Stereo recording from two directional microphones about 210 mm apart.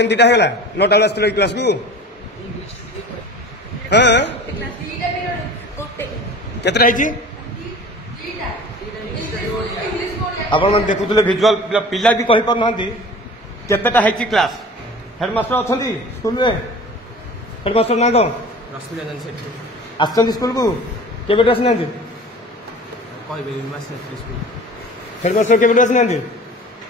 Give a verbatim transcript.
Tidak hela, nota belas dari kelas dua. Hah? Kelas tiga pero ote. Ketra है जी? आपण मन देखुतले visual पिला भी कहि पर नांदी केतेटा है जी क्लास हेडमास्टर अछंदी स्कूल रे हेडमास्टर ना को रश्मिरंजन सेठी आछंदी स्कूल को केबे ड्रेस नांदी कहबे मास स्कूल हेडमास्टर केबे ड्रेस नांदी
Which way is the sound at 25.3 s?
35° left (ahead or behind).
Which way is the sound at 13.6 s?
10° left (ahead or behind).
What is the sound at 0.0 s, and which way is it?
A man's voice, 55° left (ahead or behind).